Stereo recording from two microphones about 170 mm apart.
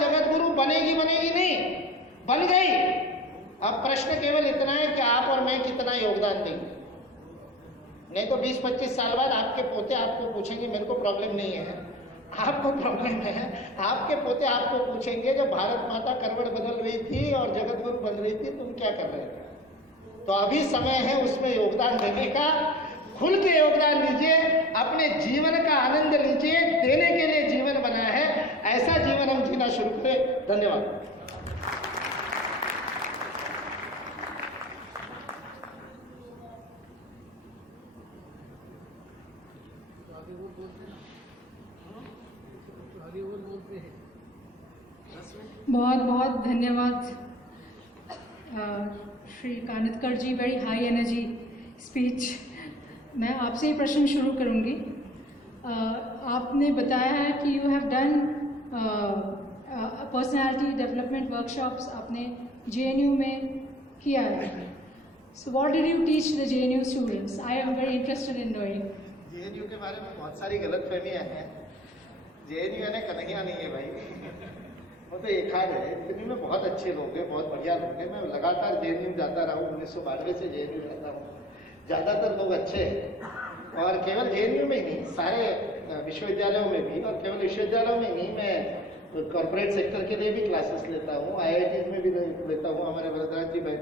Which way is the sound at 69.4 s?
25° left (ahead or behind).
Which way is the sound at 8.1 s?
40° left (ahead or behind).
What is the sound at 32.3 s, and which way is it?
Applause, 60° right (ahead or behind).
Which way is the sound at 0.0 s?
40° left (ahead or behind).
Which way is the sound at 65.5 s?
45° left (ahead or behind).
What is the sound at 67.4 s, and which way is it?
A woman's voice, 45° left (ahead or behind).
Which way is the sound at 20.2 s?
40° left (ahead or behind).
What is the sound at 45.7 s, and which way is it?
A woman's voice, 50° left (ahead or behind).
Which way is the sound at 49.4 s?
55° left (ahead or behind).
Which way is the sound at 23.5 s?
55° left (ahead or behind).